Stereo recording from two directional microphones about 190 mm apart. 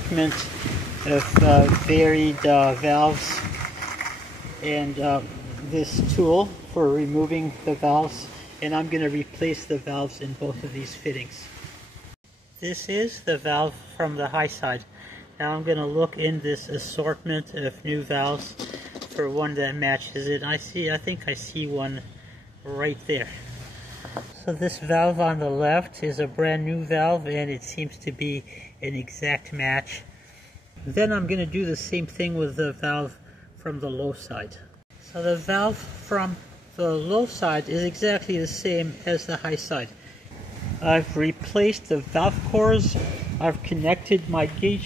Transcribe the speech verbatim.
of uh, varied uh, valves, and uh, this tool for removing the valves, and I'm going to replace the valves in both of these fittings. This is the valve from the high side. Now I'm going to look in this assortment of new valves for one that matches it. I see, I think I see one right there. So this valve on the left is a brand new valve, and it seems to be an exact match. Then I'm going to do the same thing with the valve from the low side. So the valve from the low side is exactly the same as the high side. I've replaced the valve cores, I've connected my gauge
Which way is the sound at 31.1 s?
Centre (ahead or behind).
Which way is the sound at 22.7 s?
15° right (ahead or behind).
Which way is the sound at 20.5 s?
90° right.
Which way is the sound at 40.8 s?
Centre (ahead or behind).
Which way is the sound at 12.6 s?
90° right.